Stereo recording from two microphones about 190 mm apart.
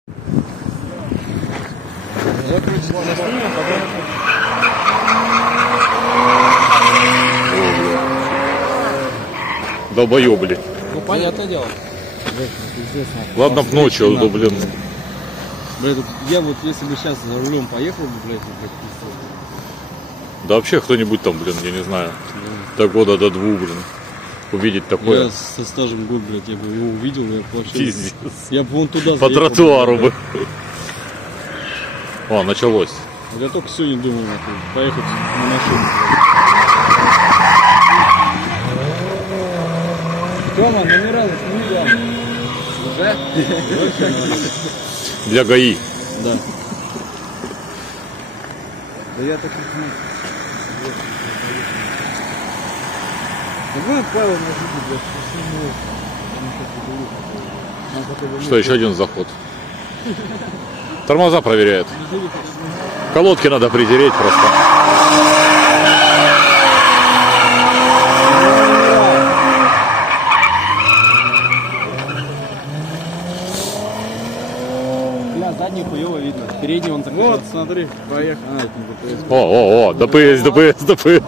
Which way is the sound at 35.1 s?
10° left (ahead or behind).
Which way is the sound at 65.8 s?
10° right (ahead or behind).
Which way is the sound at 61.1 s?
Centre (ahead or behind).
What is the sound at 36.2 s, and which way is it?
Vehicle, 15° right (ahead or behind).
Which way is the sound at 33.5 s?
85° left.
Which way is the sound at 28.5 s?
75° left (ahead or behind).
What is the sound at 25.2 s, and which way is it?
Speech, 75° left (ahead or behind).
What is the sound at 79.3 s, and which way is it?
Speech, centre (ahead or behind).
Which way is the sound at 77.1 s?
90° left.